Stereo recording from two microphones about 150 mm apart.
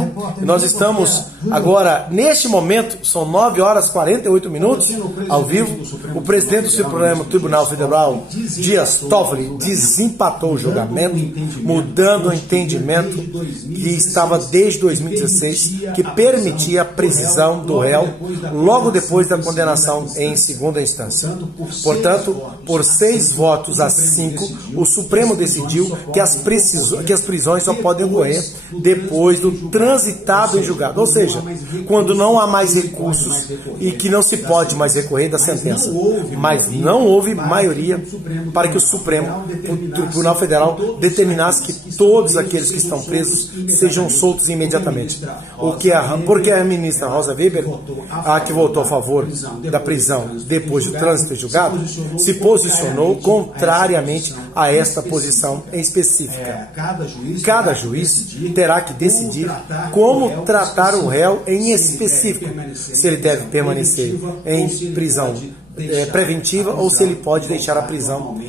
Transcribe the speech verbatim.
E nós estamos agora, neste momento, são nove horas e quarenta e oito minutos, ao vivo. O presidente do Supremo Tribunal Federal, Dias Toffoli, desempatou o julgamento, mudando o entendimento que estava desde dois mil e dezesseis, que permitia a prisão do réu logo depois da condenação em segunda instância. Portanto, por seis votos a cinco, o Supremo decidiu que as, que as prisões só podem ocorrer depois do transitado em julgado, ou seja, quando não há mais recursos e que não se pode mais recorrer da sentença. Mas não houve maioria para que o Supremo, o Tribunal Federal, determinasse que todos aqueles que estão presos sejam soltos imediatamente. O que a, porque a ministra Rosa Weber, a que votou a favor da prisão depois do trânsito em julgado, se posicionou contrariamente a esta posição em específica. Cada juiz terá que decidir como tratar o réu em específico, se ele deve permanecer em prisão é, preventiva ou se ele pode deixar a prisão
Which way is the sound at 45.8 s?
15° right (ahead or behind).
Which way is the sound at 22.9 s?
20° right (ahead or behind).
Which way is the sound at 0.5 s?
15° right (ahead or behind).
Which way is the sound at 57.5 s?
15° right (ahead or behind).